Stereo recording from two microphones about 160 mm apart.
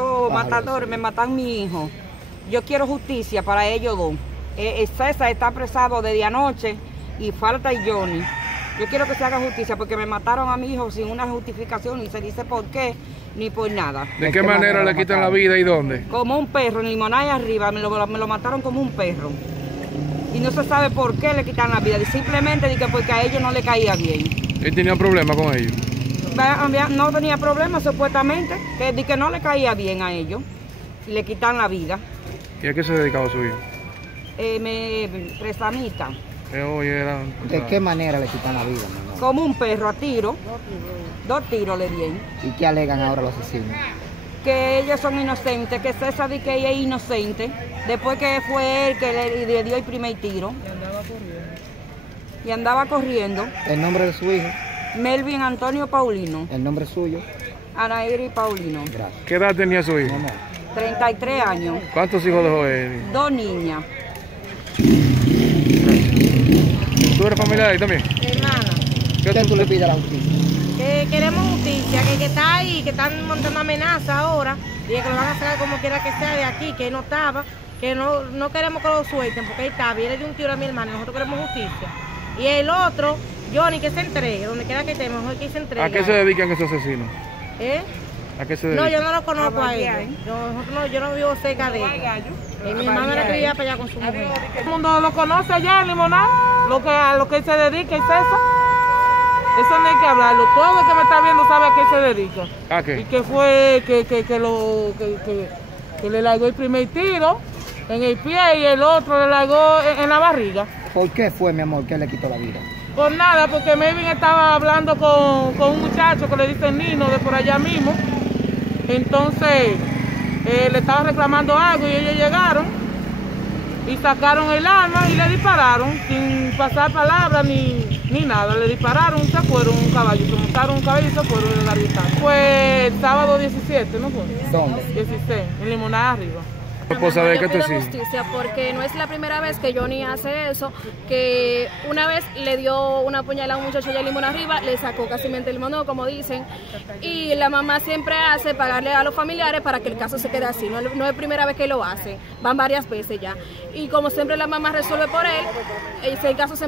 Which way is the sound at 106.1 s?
5° right (ahead or behind).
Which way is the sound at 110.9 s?
70° right (ahead or behind).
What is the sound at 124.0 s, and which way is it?
Speech, 5° left (ahead or behind).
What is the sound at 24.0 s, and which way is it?
Speech, 50° left (ahead or behind).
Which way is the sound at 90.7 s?
5° left (ahead or behind).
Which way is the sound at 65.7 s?
85° left.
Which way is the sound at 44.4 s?
Centre (ahead or behind).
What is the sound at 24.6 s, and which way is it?
Speech, 5° left (ahead or behind).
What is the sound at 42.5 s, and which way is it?
Speech, 70° right (ahead or behind).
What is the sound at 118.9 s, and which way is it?
Speech, centre (ahead or behind).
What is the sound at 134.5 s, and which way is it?
Speech, 70° right (ahead or behind).